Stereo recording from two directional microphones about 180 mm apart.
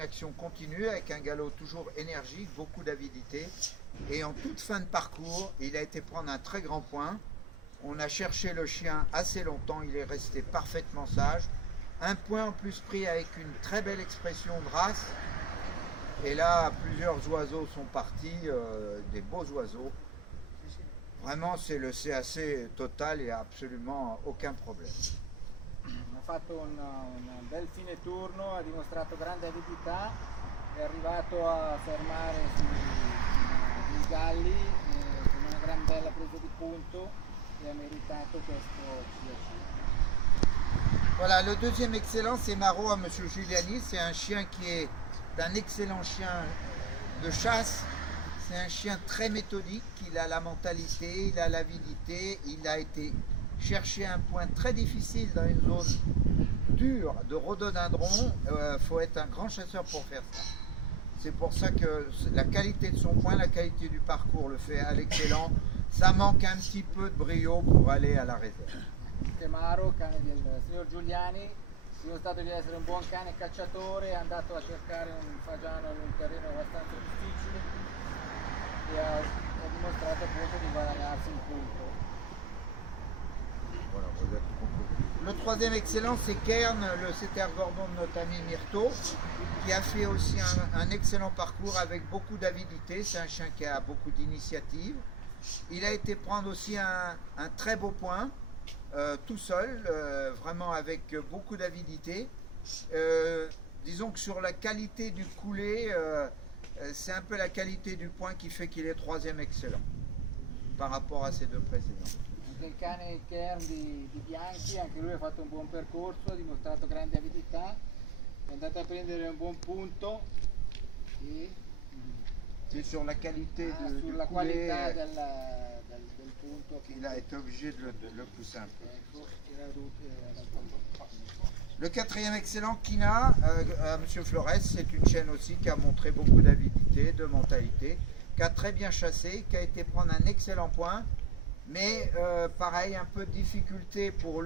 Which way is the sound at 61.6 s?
5° left (ahead or behind).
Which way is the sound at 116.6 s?
5° left (ahead or behind).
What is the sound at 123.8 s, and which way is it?
Speech, 15° left (ahead or behind).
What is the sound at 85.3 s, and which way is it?
Speech, 5° left (ahead or behind).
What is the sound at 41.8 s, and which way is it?
Speech, 5° left (ahead or behind).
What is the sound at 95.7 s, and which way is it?
Speech, 5° left (ahead or behind).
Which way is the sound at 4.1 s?
5° left (ahead or behind).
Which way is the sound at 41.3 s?
5° left (ahead or behind).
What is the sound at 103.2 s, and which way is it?
A man's voice, 5° left (ahead or behind).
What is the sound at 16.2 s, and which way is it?
Speech, 5° left (ahead or behind).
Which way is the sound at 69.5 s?
15° left (ahead or behind).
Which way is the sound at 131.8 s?
Centre (ahead or behind).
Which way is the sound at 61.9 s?
5° left (ahead or behind).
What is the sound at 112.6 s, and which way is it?
Speech, 15° left (ahead or behind).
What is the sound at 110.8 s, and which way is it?
Speech, 5° left (ahead or behind).